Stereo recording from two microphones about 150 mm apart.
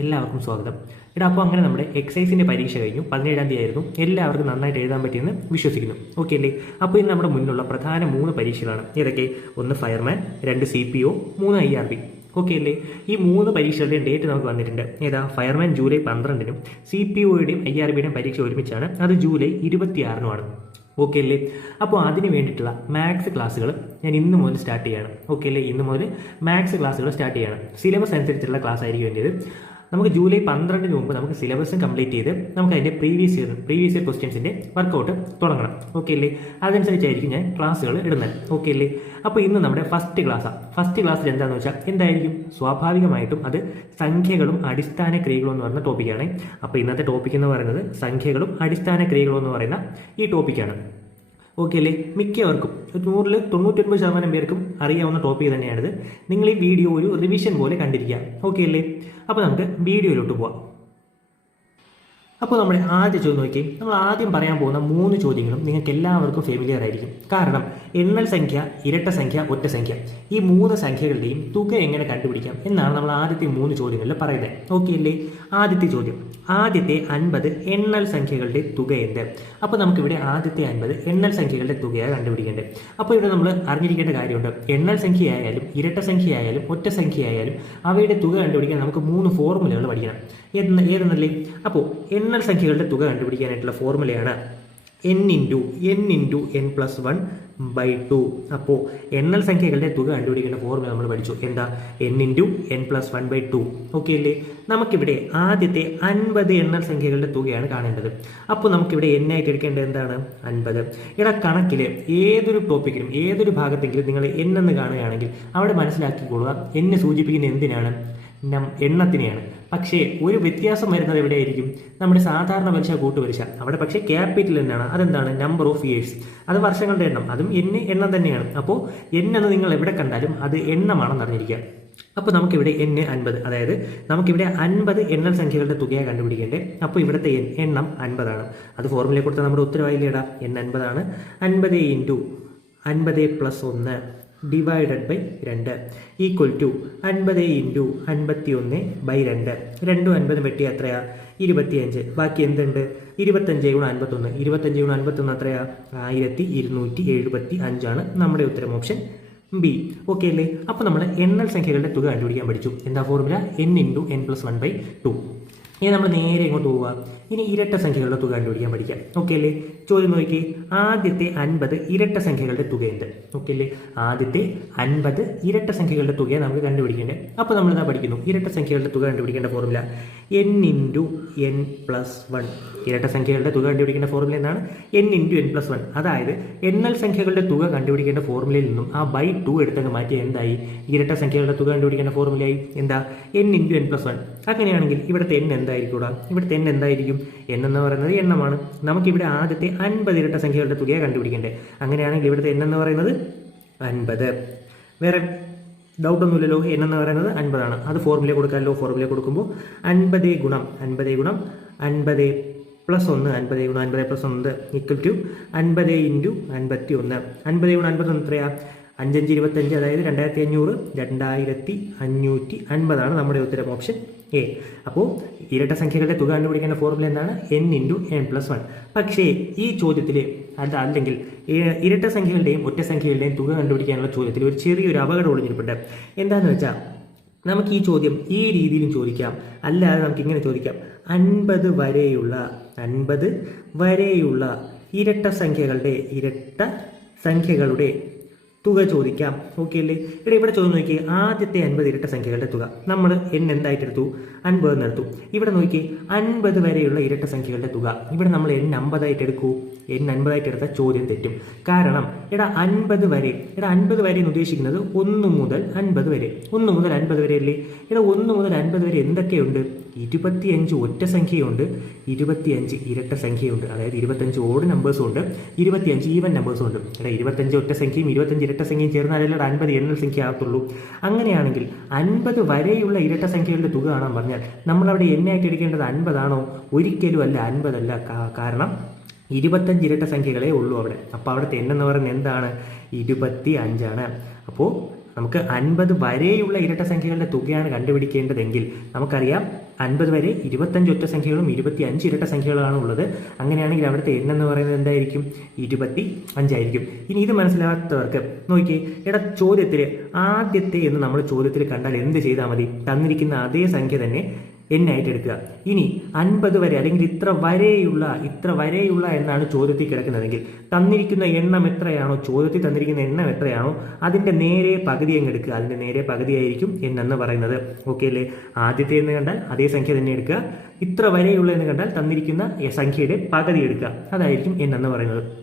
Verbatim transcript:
എല്ലാവർക്കും സ്വാഗതം. എടാ, അപ്പോൾ അങ്ങനെ നമ്മുടെ എക്സൈസിൻ്റെ പരീക്ഷ കഴിഞ്ഞു. പതിനേഴാം തീയതി ആയിരുന്നു. എല്ലാവർക്കും നന്നായിട്ട് എഴുതാൻ പറ്റിയെന്ന് വിശ്വസിക്കുന്നു. ഓക്കെ അല്ലേ? അപ്പോൾ ഇന്ന് നമ്മുടെ മുന്നിലുള്ള പ്രധാന മൂന്ന് പരീക്ഷകളാണ്. ഏതൊക്കെ? ഒന്ന് ഫയർമാൻ, രണ്ട് സി പി ഒ, മൂന്ന് ഐ ആർ ബി. ഓക്കെ അല്ലേ? ഈ മൂന്ന് പരീക്ഷകളുടെയും ഡേറ്റ് നമുക്ക് വന്നിട്ടുണ്ട്. ഏതാ? Fireman July പന്ത്രണ്ടിനും C P ഒയുടെയും I R ബിയുടെയും പരീക്ഷ ഒരുമിച്ചാണ്. അത് ജൂലൈ ഇരുപത്തിയാറിനുമാണ്. ഓക്കെ അല്ലേ? അപ്പോൾ അതിന് വേണ്ടിയിട്ടുള്ള മാത്സ് ക്ലാസ്സുകൾ ഞാൻ ഇന്ന് മുതൽ സ്റ്റാർട്ട് ചെയ്യണം. ഓക്കെ അല്ലേ? ഇന്ന് മുതൽ മാത്സ് ക്ലാസ്സുകൾ സ്റ്റാർട്ട് ചെയ്യണം. സിലബസ് അനുസരിച്ചുള്ള ക്ലാസ് ആയിരിക്കും വേണ്ടിയത്. നമുക്ക് ജൂലൈ പന്ത്രണ്ടിന് മുമ്പ് നമുക്ക് സിലബസും കംപ്ലീറ്റ് ചെയ്ത് നമുക്ക് അതിൻ്റെ previous year previous year ക്വസ്റ്റ്യൻസിൻ്റെ workout തുടങ്ങണം. ഓക്കെ അല്ലേ? അതനുസരിച്ചായിരിക്കും ഞാൻ ക്ലാസ്സുകൾ ഇടുന്നത്. ഓക്കെ അല്ലേ? അപ്പോൾ ഇന്ന് നമ്മുടെ ഫസ്റ്റ് ക്ലാസ്സാണ്. ഫസ്റ്റ് ക്ലാസ്സിൽ എന്താണെന്ന് വെച്ചാൽ എന്തായിരിക്കും? സ്വാഭാവികമായിട്ടും അത് സംഖ്യകളും അടിസ്ഥാന ക്രിയകളും എന്ന് പറയുന്ന ടോപ്പിക്കാണ്. അപ്പോൾ ഇന്നത്തെ ടോപ്പിക് എന്ന് പറയുന്നത് സംഖ്യകളും അടിസ്ഥാന ക്രിയകളും എന്ന് പറയുന്ന ഈ ടോപ്പിക്കാണ്. ഓക്കെ അല്ലേ? മിക്കവർക്കും നൂറിൽ തൊണ്ണൂറ്റൊൻപത് ശതമാനം പേർക്കും അറിയാവുന്ന ടോപ്പിക് തന്നെയാണിത്. നിങ്ങൾ ഈ വീഡിയോ ഒരു റിവിഷൻ പോലെ കണ്ടിരിക്കുക. ഓക്കെ അല്ലേ? അപ്പോൾ നമുക്ക് വീഡിയോയിലോട്ട് പോവാം. അപ്പോൾ നമ്മുടെ ആദ്യ ചോദ്യം നോക്കി. നമ്മൾ ആദ്യം പറയാൻ പോകുന്ന മൂന്ന് ചോദ്യങ്ങളും നിങ്ങൾക്ക് എല്ലാവർക്കും ഫെമിലിയർ ആയിരിക്കും. കാരണം എണ്ണൽ സംഖ്യ, ഇരട്ട സംഖ്യ, ഒറ്റ സംഖ്യ, ഈ മൂന്ന് സംഖ്യകളുടെയും തുക എങ്ങനെ കണ്ടുപിടിക്കാം എന്നാണ് നമ്മൾ ആദ്യത്തെ മൂന്ന് ചോദ്യങ്ങളിൽ പറയുന്നത്. ഓക്കെ അല്ലേ? ആദ്യത്തെ ചോദ്യം, ആദ്യത്തെ അൻപത് എണ്ണൽ സംഖ്യകളുടെ തുക എന്ത്? അപ്പോൾ നമുക്കിവിടെ ആദ്യത്തെ അൻപത് എണ്ണൽ സംഖ്യകളുടെ തുകയാണ് കണ്ടുപിടിക്കേണ്ടത്. അപ്പോൾ ഇവിടെ നമ്മൾ അറിഞ്ഞിരിക്കേണ്ട കാര്യമുണ്ട്. എണ്ണൽ സംഖ്യയായാലും ഇരട്ട സംഖ്യയായാലും ഒറ്റ സംഖ്യയായാലും അവയുടെ തുക കണ്ടുപിടിക്കാൻ നമുക്ക് മൂന്ന് ഫോർമുലകൾ പഠിക്കണം. എന്ന് ഏതെന്നല്ലേ? അപ്പോൾ എണ്ണൽ സംഖ്യകളുടെ തുക കണ്ടുപിടിക്കാനായിട്ടുള്ള ഫോർമുലയാണ് N into N into N plus one by two. അപ്പോൾ എണ്ണൽ സംഖ്യകളുടെ തുക കണ്ടുപിടിക്കേണ്ട ഫോർമുല നമ്മൾ പഠിച്ചു. എന്താ? N into N plus one by two. Okay അല്ലേ? നമുക്കിവിടെ ആദ്യത്തെ അൻപത് എണ്ണൽ സംഖ്യകളുടെ തുകയാണ് കാണേണ്ടത്. അപ്പോൾ നമുക്കിവിടെ എൻ ആയിട്ട് എടുക്കേണ്ടത് എന്താണ്? അൻപത്. ഇവിടെ കണക്കിൽ ഏതൊരു ടോപ്പിക്കിലും ഏതൊരു ഭാഗത്തെങ്കിലും നിങ്ങൾ എൻ എന്ന് കാണുകയാണെങ്കിൽ അവിടെ മനസ്സിലാക്കിക്കൊള്ളുക, എന്നെ സൂചിപ്പിക്കുന്ന എന്തിനാണ്? നം എണ്ണത്തിനെയാണ്. പക്ഷേ ഒരു വ്യത്യാസം വരുന്നത് എവിടെയായിരിക്കും? നമ്മുടെ സാധാരണ പലിശ കൂട്ടുപലിശ. അവിടെ പക്ഷേ ക്യാപിറ്റൽ എന്നാണ്. അതെന്താണ്? Number of years. അത് വർഷങ്ങളുടെ എണ്ണം. അതും എണ്ണ എണ്ണം തന്നെയാണ്. അപ്പോൾ എണ്ണെന്ന് നിങ്ങൾ എവിടെ കണ്ടാലും അത് എണ്ണമാണെന്ന് അറിഞ്ഞിരിക്കുക. അപ്പോൾ നമുക്കിവിടെ എൻ അൻപത്, അതായത് നമുക്കിവിടെ അൻപത് എണ്ണൽ സംഖ്യകളുടെ തുകയാണ് കണ്ടുപിടിക്കേണ്ടത്. അപ്പോൾ ഇവിടുത്തെ എൻ എണ്ണം അൻപതാണ്. അത് ഫോർമുലയെ കൊടുത്താൽ നമ്മുടെ ഉത്തരവാദില്ലേ ഇടാം. എൻ അൻപതാണ്. അൻപത് ഇൻറ്റു അൻപത് പ്ലസ് ഒന്ന് ഡിവൈഡഡ് ബൈ രണ്ട് ഈക്വൽ ടു അൻപത് ഇൻറ്റു അൻപത്തി ഒന്ന് ബൈ രണ്ട്. രണ്ടും അൻപതും വെട്ടി എത്രയാ? ഇരുപത്തിയഞ്ച്. ബാക്കി എന്തുണ്ട്? ഇരുപത്തഞ്ച് ഗുണം അൻപത്തൊന്ന്. ഇരുപത്തഞ്ച് ഗുണം അൻപത്തൊന്ന് എത്രയാ? ആയിരത്തി ഇരുന്നൂറ്റി എഴുപത്തി അഞ്ചാണ് നമ്മുടെ ഉത്തരം, ഓപ്ഷൻ ബി. ഓക്കെ അല്ലേ? അപ്പോൾ നമ്മൾ എണ്ണൽ സംഖ്യകളുടെ തുക കണ്ടുപിടിക്കാൻ പഠിച്ചു. എന്താ formula? N into N plus one by two. ഇനി നമ്മൾ നേരെ ഇങ്ങോട്ട് പോവുക. ഇനി ഇരട്ട സംഖ്യകളുടെ തുക കണ്ടുപിടിക്കാൻ പഠിക്കാം. ഓക്കെ അല്ലേ? ചോദ്യം നോക്കി. ആദ്യത്തെ അൻപത് ഇരട്ട സംഖ്യകളുടെ തുകയുണ്ട്. ഓക്കെ അല്ലേ? ആദ്യത്തെ അൻപത് ഇരട്ട സംഖ്യകളുടെ തുകയാണ് നമുക്ക് കണ്ടുപിടിക്കേണ്ടത്. അപ്പോൾ നമ്മൾ ഇതാ പഠിക്കുന്നു. ഇരട്ട സംഖ്യകളുടെ തുക കണ്ടുപിടിക്കേണ്ട formula N into N plus one. ഇരട്ട സംഖ്യകളുടെ തുക കണ്ടുപിടിക്കേണ്ട ഫോർമുല എന്താണ്? N into N plus one. അതായത് എണ്ണൽ സംഖ്യകളുടെ തുക കണ്ടുപിടിക്കേണ്ട ഫോർമുലയിൽ നിന്നും ആ ബൈ ടു എടുത്തങ്ങ് മാറ്റി എന്തായി? ഇരട്ട സംഖ്യകളുടെ തുക കണ്ടുപിടിക്കേണ്ട ഫോർമുലയായി. എന്താ? N into N plus one. അങ്ങനെയാണെങ്കിൽ ഇവിടുത്തെ എൻ എന്തായിരിക്കും? ഇവിടുത്തെ എൻ എന്തായിരിക്കും? എൻ എന്ന് പറയുന്നത് എണ്ണമാണ്. നമുക്കിവിടെ ആദ്യത്തെ അൻപത് ഇരട്ട സംഖ്യകളുടെ തുകയാണ് കണ്ടുപിടിക്കേണ്ടത്. അങ്ങനെയാണെങ്കിൽ ഇവിടുത്തെ എൻ എന്ന് പറയുന്നത് അൻപത്. വേറെ ഡൗട്ടൊന്നുമില്ലല്ലോ. എൻ എന്ന് പറയുന്നത് അൻപതാണ്. അത് ഫോർമുല കൊടുക്കാമല്ലോ. ഫോർമുല കൊടുക്കുമ്പോൾ അൻപത് ഗുണം അൻപത് ഗുണം അൻപത് പ്ലസ് ഒന്ന്, അൻപത് ഗുണം അൻപത് പ്ലസ് ഒന്ന് ഈക്വൽ ടു അൻപത് ഇൻറ്റു അൻപത്തി ഒന്ന്. അൻപത് ഗുണം അൻപത്തൊന്ന് എത്രയാണ്? അഞ്ചഞ്ച് ഇരുപത്തഞ്ച്, അതായത് രണ്ടായിരത്തി അഞ്ഞൂറ്. രണ്ടായിരത്തി അഞ്ഞൂറ്റി അൻപതാണ് നമ്മുടെ ഉത്തരം, ഓപ്ഷൻ എ. അപ്പോൾ ഇരട്ട സംഖ്യകളുടെ തുക കണ്ടുപിടിക്കേണ്ട ഫോർമുല എന്താണ്? N into N plus one. പക്ഷേ ഈ ചോദ്യത്തിൽ അത് അല്ലെങ്കിൽ ഇരട്ട സംഖ്യകളുടെയും ഒറ്റ സംഖ്യകളുടെയും തുക കണ്ടുപിടിക്കാനുള്ള ചോദ്യത്തിൽ ഒരു ചെറിയൊരു അപകടം ഒളിഞ്ഞിരിപ്പുണ്ട്. എന്താണെന്ന് വെച്ചാൽ നമുക്ക് ഈ ചോദ്യം ഈ രീതിയിലും ചോദിക്കാം, അല്ലാതെ നമുക്ക് ഇങ്ങനെ ചോദിക്കാം. അൻപത് വരെയുള്ള അൻപത് വരെയുള്ള ഇരട്ട സംഖ്യകളുടെ ഇരട്ട സംഖ്യകളുടെ തുക ചോദിക്കാം. ഓക്കെ അല്ലേ? ഇവിടെ ഇവിടെ ചോദ്യം നോക്കി, ആദ്യത്തെ അൻപത് ഇരട്ട സംഖ്യകളുടെ തുക നമ്മൾ എൻ എന്തായിട്ടെടുത്തു? അൻപത് എന്നെടുത്തു. ഇവിടെ നോക്കി അൻപത് വരെയുള്ള ഇരട്ട സംഖ്യകളുടെ തുക. ഇവിടെ നമ്മൾ എൻ അമ്പതായിട്ട് എടുക്കൂ. എൻ അൻപതായിട്ട് എടുത്താൽ ചോദ്യം തെറ്റും. കാരണം ഇവിടെ അൻപത് വരെ ഇവിടെ അൻപത് വരെ എന്ന് ഉദ്ദേശിക്കുന്നത് ഒന്ന് മുതൽ അൻപത് വരെ. ഒന്ന് മുതൽ അൻപത് വരെ അല്ലേ? ഇവിടെ ഒന്ന് മുതൽ അൻപത് വരെ എന്തൊക്കെയുണ്ട്? ഇരുപത്തിയഞ്ച് ഒറ്റ സംഖ്യയുണ്ട്, ഇരുപത്തിയഞ്ച് ഇരട്ട സംഖ്യയുണ്ട്. അതായത് ഇരുപത്തഞ്ച് ഓഡ് നമ്പേഴ്സും ഉണ്ട്, ഇരുപത്തിയഞ്ച് ഈവൻ നമ്പേഴ്സും ഉണ്ട്. ഇവിടെ ഇരുപത്തഞ്ച് ഒറ്റ സംഖ്യയും ഇരുപത്തഞ്ച് ഇരട്ട സംഖ്യയും ചേർന്നാലല്ലേ അൻപത് എണ്ണൽ സംഖ്യ ആകത്തുള്ളൂ. അങ്ങനെയാണെങ്കിൽ അൻപത് വരെയുള്ള ഇരട്ട സംഖ്യകളുടെ തുക കാണാൻ പറഞ്ഞാൽ നമ്മളവിടെ എണ്ണയായിട്ട് എടുക്കേണ്ടത് അൻപതാണോ? ഒരിക്കലും അല്ല, അൻപതല്ല. കാരണം ഇരുപത്തഞ്ച് ഇരട്ട സംഖ്യകളേ ഉള്ളൂ അവിടെ. അപ്പോൾ അവിടുത്തെ എൻ എന്ന് പറയുന്നത് എന്താണ്? ഇരുപത്തി അഞ്ചാണ്. അപ്പോൾ നമുക്ക് അൻപത് വരെയുള്ള ഇരട്ട സംഖ്യകളുടെ തുകയാണ് കണ്ടുപിടിക്കേണ്ടതെങ്കിൽ നമുക്കറിയാം അൻപത് വരെ ഇരുപത്തഞ്ച് ഒറ്റ സംഖ്യകളും ഇരുപത്തി അഞ്ച് ഇരട്ട സംഖ്യകളാണ് ഉള്ളത്. അങ്ങനെയാണെങ്കിൽ അവിടുത്തെ എൻ എന്ന് പറയുന്നത് എന്തായിരിക്കും? ഇരുപത്തി അഞ്ചായിരിക്കും. ഇനി ഇത് മനസ്സിലാകാത്തവർക്ക് നോക്കിയേ, ഇവിടെ ചോദ്യത്തിൽ ആദ്യത്തെ എന്ന് നമ്മൾ ചോദ്യത്തിൽ കണ്ടാൽ എന്ത് ചെയ്താൽ മതി? തന്നിരിക്കുന്ന അതേ സംഖ്യ തന്നെ എൻ ആയിട്ട് എടുക്കുക. ഇനി അൻപത് വരെ അല്ലെങ്കിൽ ഇത്ര വരെയുള്ള ഇത്ര വരെയുള്ള എന്നാണ് ചോദ്യത്തിൽ കിടക്കുന്നതെങ്കിൽ തന്നിരിക്കുന്ന എണ്ണം എത്രയാണോ, ചോദ്യത്തിൽ തന്നിരിക്കുന്ന എണ്ണം എത്രയാണോ അതിൻ്റെ നേരെ പകുതി അങ്ങ് എടുക്കുക. അതിൻ്റെ നേരെ പകുതിയായിരിക്കും എൻ എന്ന് പറയുന്നത്. ഓക്കെ അല്ലേ? ആദ്യത്തെ എന്ന് കണ്ടാൽ അതേ സംഖ്യ തന്നെ എടുക്കുക. ഇത്ര വരെയുള്ള എന്ന് കണ്ടാൽ തന്നിരിക്കുന്ന സംഖ്യയുടെ പകുതി എടുക്കുക. അതായിരിക്കും എൻ എന്ന് പറയുന്നത്.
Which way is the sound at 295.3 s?
15° left (ahead or behind).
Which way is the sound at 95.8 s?
25° left (ahead or behind).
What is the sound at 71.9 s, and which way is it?
Speech, 25° left (ahead or behind).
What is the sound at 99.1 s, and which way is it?
A man's voice, 20° left (ahead or behind).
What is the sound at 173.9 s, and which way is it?
Speech, 25° left (ahead or behind).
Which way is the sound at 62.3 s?
20° left (ahead or behind).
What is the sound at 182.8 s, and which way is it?
Speech, 25° left (ahead or behind).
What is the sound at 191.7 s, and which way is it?
A man's voice, 25° left (ahead or behind).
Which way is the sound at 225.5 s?
20° left (ahead or behind).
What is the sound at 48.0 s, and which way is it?
A man's voice, 15° left (ahead or behind).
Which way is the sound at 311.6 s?
20° left (ahead or behind).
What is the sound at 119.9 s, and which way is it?
Speech, 25° left (ahead or behind).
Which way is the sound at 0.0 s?
15° left (ahead or behind).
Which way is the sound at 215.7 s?
25° left (ahead or behind).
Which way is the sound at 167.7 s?
25° left (ahead or behind).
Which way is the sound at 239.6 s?
20° left (ahead or behind).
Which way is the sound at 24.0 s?
20° left (ahead or behind).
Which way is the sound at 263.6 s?
25° left (ahead or behind).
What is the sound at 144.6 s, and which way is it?
Speech, 25° left (ahead or behind).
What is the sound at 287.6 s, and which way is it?
A man's voice, 20° left (ahead or behind).